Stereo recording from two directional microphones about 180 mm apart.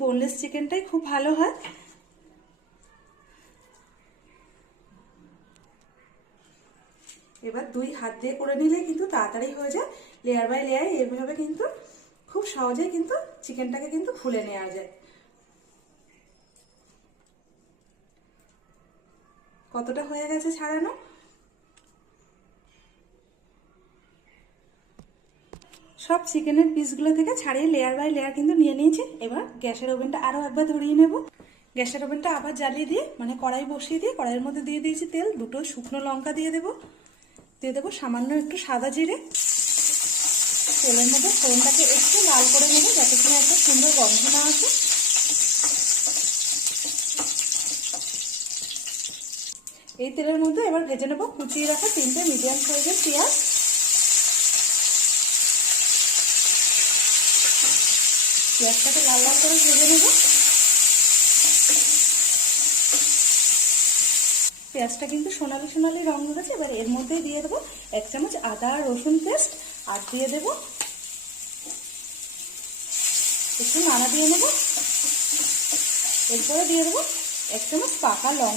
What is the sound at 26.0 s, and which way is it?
A woman's voice, 35° left (ahead or behind).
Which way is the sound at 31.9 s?
25° left (ahead or behind).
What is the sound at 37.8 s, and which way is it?
A woman's voice, 20° left (ahead or behind).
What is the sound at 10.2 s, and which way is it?
Speech, 80° left.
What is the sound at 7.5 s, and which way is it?
Speech, 85° left.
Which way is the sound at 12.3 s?
80° left.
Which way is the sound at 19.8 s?
75° left (ahead or behind).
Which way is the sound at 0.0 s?
55° left (ahead or behind).